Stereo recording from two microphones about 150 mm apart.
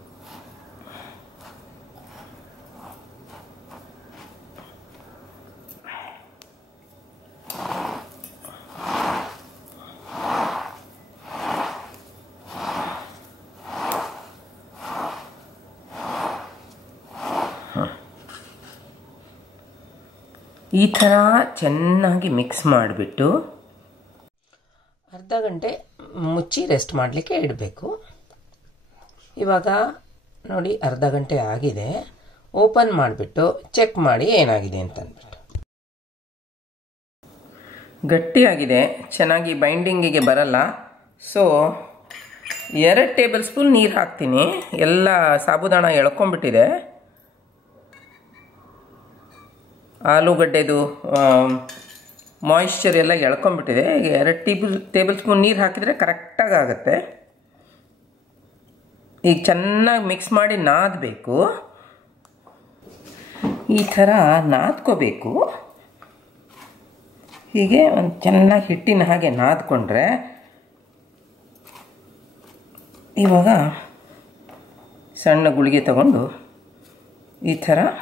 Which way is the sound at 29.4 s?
30° left (ahead or behind).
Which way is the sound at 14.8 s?
Centre (ahead or behind).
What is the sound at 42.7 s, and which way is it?
A woman's voice, 10° left (ahead or behind).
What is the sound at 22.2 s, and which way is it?
Speech, 15° left (ahead or behind).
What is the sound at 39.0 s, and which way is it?
A woman's voice, 15° left (ahead or behind).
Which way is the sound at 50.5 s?
15° left (ahead or behind).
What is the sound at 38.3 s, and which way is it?
Speech, 15° left (ahead or behind).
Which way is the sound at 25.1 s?
30° left (ahead or behind).